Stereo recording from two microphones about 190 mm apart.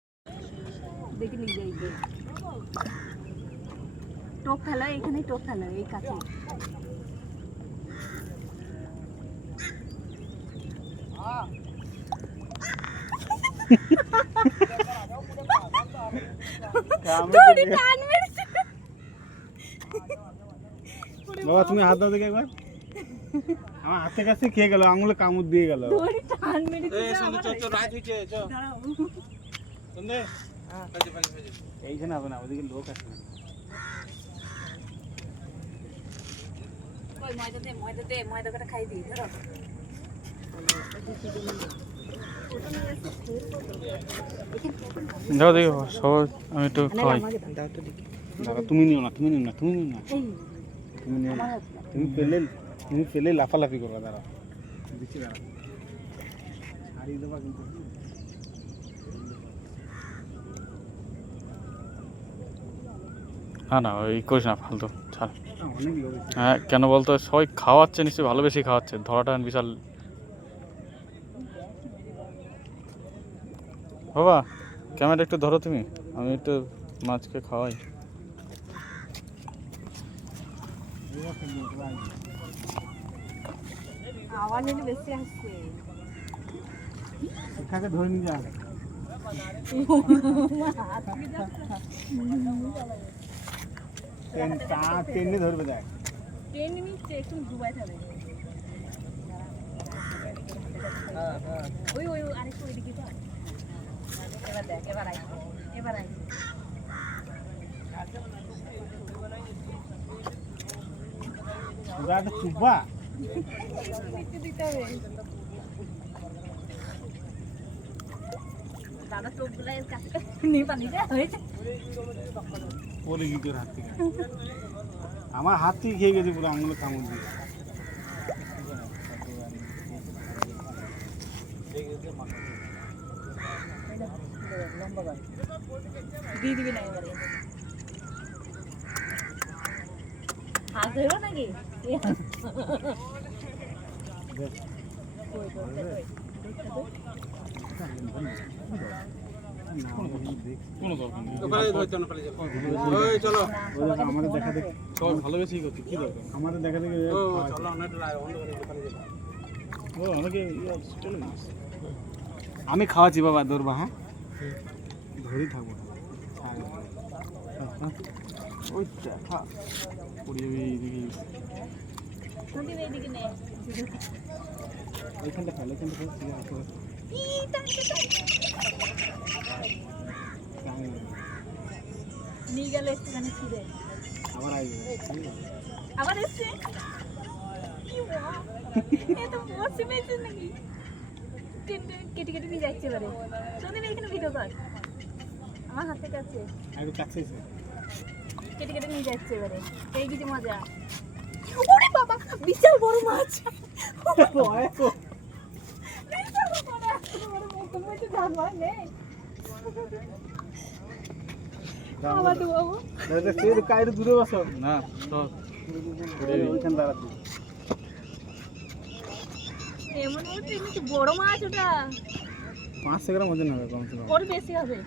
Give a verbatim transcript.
দেখে নিয়ে যাই টোপ ফেলা, এখানে টোপ ফেলা এই কাছে। বাবা তুমি হাত দাও দেখে একবার। আমার হাতের কাছে খেয়ে গেল, আঙুলে কামড় দিয়ে গেল। টান মেরেছে। এই সুন্দর চল রাত হইছে চল। সুন্দর হ্যাঁ কাজে পানি ভেজে। এইখানে হবে না, ওদিকে লোক আছে। কই ময়দা দে ময়দা দে ময়দা করে খাই দিই ধরো। দাও দেখো সব আমি তো খাই। দাও তো দেখি। দাও তুমি নিও না, তুমি নিও না, তুমি নিও না। তুমি নিও না। তুমি পেলে তুমি পেলে লাফালাফি করবা দাঁড়াও। দিচ্ছি দাঁড়াও। ছাড়ি দেবা কিন্তু। না না ওই করিস না ফালতু ছাড়। হ্যাঁ কেন বলতো সবাই খাওয়াচ্ছে নিশ্চয়ই, ভালোবেসে খাওয়াচ্ছে, ধরাটা বিশাল। বাবা ক্যামেরা একটু ধরো তুমি, আমি একটু মাছকে খাওয়াই। আওয়াজ এনে বেশি আসছে। এখানে ধরে নিয়ে যা। টেন টা টেনে ধরবে দেখ। টেন নিচে একটু ডুবাই থাকবে। হ্যাঁ হ্যাঁ ওই ওই আরেকটু ওইদিকে তো। এবার দেখ এবার আই এবার আই। রাত চুপা নিচে দিতে হবে। দাদা টোপগুলা এর কাছে নিয়ে পানি দে হয়েছে। পরে কি তোর হাত থেকে? আমার হাত থেকে খেয়ে গেছে পুরো আঙুলে কামড় দিয়ে। দিয়ে দিবি না এবারে। হাত ধরো নাকি? কোনো দরকার নেই। চলো আমাদের দেখা দেখি সব ভালোবেসেই করছি, কি দরকার আমাদের দেখা দেখি। চলো ও আমাকে আমি খাওয়াচ্ছি বাবা, ধরবা। হ্যাঁ ধরেই থাকবো। ওইটা খা পড়ে যাবে এইদিকে। ওইখানটা ফেলে, ওইখানটা ফেলে ঠিক আছে। নিয়ে গেলে একটুখানি ছিঁড়ে আবার আসবে। আবার এসছে এত বসে মেয়েছে নাকি? কেটে কেটে নিয়ে যাচ্ছে এবারে। সন্দীপ এখানে ভিডিও কর, আমার হাতে কাছে একটু কাছে এসে কেটে কেটে নিয়ে যাচ্ছে এবারে। এই কিছু মজা। ওরে বাবা বিশাল বড় মাছ। দূরে বসো না বড় মাছ, ওটা পাঁচশো গ্রাম ওজন হবে, কমসে কম ওর বেশি হবে।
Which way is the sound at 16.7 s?
15° left (ahead or behind).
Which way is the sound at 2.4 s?
25° left (ahead or behind).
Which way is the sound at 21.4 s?
65° left (ahead or behind).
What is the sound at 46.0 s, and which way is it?
Speech, 15° left (ahead or behind).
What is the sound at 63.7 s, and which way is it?
Speech, 25° left (ahead or behind).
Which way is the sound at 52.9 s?
50° left (ahead or behind).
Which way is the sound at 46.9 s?
20° left (ahead or behind).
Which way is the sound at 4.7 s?
10° left (ahead or behind).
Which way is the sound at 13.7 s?
60° left (ahead or behind).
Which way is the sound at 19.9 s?
10° left (ahead or behind).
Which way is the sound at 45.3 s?
5° left (ahead or behind).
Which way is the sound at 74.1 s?
20° left (ahead or behind).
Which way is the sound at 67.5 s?
25° left (ahead or behind).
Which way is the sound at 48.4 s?
35° left (ahead or behind).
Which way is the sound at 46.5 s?
30° left (ahead or behind).